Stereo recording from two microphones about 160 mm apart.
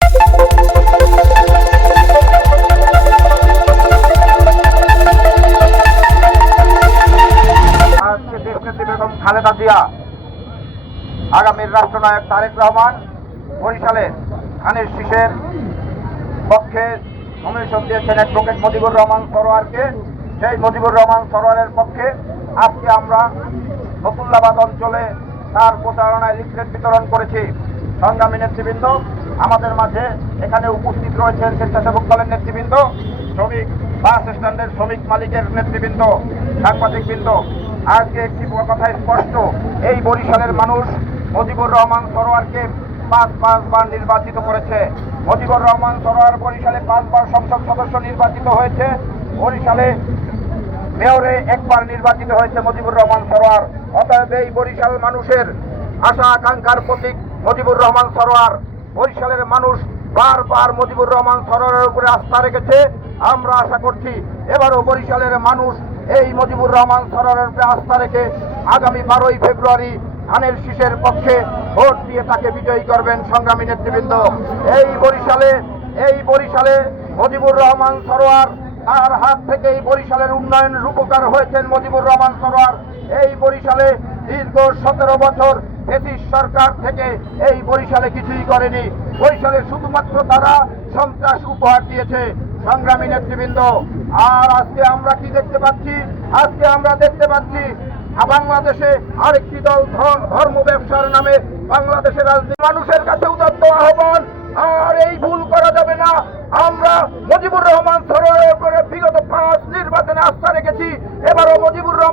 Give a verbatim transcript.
আজকে দেশনেত্রী বেগম খালেদা জিয়া, আগামীর রাষ্ট্রনায়ক তারেক রহমান বরিশালের ধানের শীষের পক্ষে নমিনেশন দিয়েছেন অ্যাডভোকেট মুজিবুর রহমান সরোয়ারকে। সেই মুজিবুর রহমান সরোয়ারের পক্ষে আজকে আমরা বকুল্লাবাদ অঞ্চলে তার প্রচারণায় লিফলেট বিতরণ করেছি। সংগ্রামী নেতৃবৃন্দ, আমাদের মাঝে এখানে উপস্থিত রয়েছেন স্বেচ্ছাসেবক দলের নেতৃবৃন্দ, শ্রমিক বাস স্ট্যান্ডের শ্রমিক মালিকের নেতৃবৃন্দ, সাংবাদিকবৃন্দ। আজকে একটি কথা স্পষ্ট, এই বরিশালের মানুষ মুজিবুর রহমান সরোয়ারকে পাঁচ পাঁচবার নির্বাচিত করেছে। মুজিবুর রহমান সরোয়ার বরিশালে পাঁচবার সংসদ সদস্য নির্বাচিত হয়েছে, বরিশালে মেয়রে একবার নির্বাচিত হয়েছে মুজিবুর রহমান সরোয়ার। অতএব এই বরিশাল মানুষের আশা আকাঙ্ক্ষার প্রতীক মুজিবুর রহমান সরোয়ার। বরিশালের মানুষ বারবার মুজিবুর রহমান সরোয়ারের উপরে আস্থা রেখেছে। আমরা আশা করছি এবারও বরিশালের মানুষ এই মুজিবুর রহমান সরোয়ারের উপরে আস্থা রেখে আগামী বারোই ফেব্রুয়ারি ধানের শীষের পক্ষে ভোট দিয়ে তাকে বিজয়ী করবেন। সংগ্রামী নেতৃবৃন্দ, এই বরিশালে এই বরিশালে মুজিবুর রহমান সরোয়ার, তার হাত থেকে এই বরিশালের উন্নয়ন রূপকার হয়েছেন মুজিবুর রহমান সরোয়ার। এই বরিশালে দীর্ঘ সতেরো বছর ব্রিটিশ সরকার থেকে এই বরিশালে কিছুই করেনি। বরিশালে শুধুমাত্র তারা সন্ত্রাস উপহার দিয়েছে। সংগ্রামী নেতৃবৃন্দ, আর আজকে আমরা কি দেখতে পাচ্ছি? আজকে আমরা দেখতে পাচ্ছি বাংলাদেশে আরেকটি দল ধর্ম ব্যবসার নামে বাংলাদেশের রাজনীতি মানুষের কাছে উদাত্ত আহ্বান, আর এই ভুল করা যাবে না। আমরা মুজিবুর রহমান সরোয়ারের উপরে বিগত পাঁচ নির্বাচনে আস্থা রেখেছি, এবারও মুজিবুর রহমান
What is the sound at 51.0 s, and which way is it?
Speech, 10° right (ahead or behind).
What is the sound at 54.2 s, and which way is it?
Speech, 20° right (ahead or behind).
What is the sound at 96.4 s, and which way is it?
A man's voice, 30° right (ahead or behind).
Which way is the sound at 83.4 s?
25° right (ahead or behind).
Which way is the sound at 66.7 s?
25° right (ahead or behind).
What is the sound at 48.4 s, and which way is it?
Speech, 15° right (ahead or behind).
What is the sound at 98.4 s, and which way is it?
Speech, 20° right (ahead or behind).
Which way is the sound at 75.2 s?
30° right (ahead or behind).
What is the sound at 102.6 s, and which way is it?
Speech, 25° right (ahead or behind).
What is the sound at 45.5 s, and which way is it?
Speech, 20° right (ahead or behind).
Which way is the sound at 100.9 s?
30° right (ahead or behind).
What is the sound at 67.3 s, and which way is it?
Speech, 25° right (ahead or behind).